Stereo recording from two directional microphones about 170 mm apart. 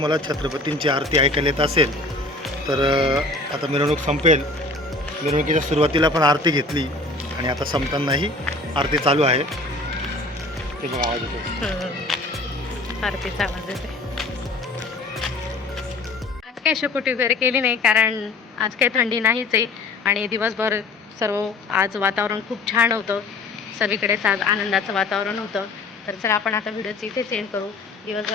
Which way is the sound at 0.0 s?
25° right (ahead or behind).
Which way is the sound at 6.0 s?
25° right (ahead or behind).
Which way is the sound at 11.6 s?
Centre (ahead or behind).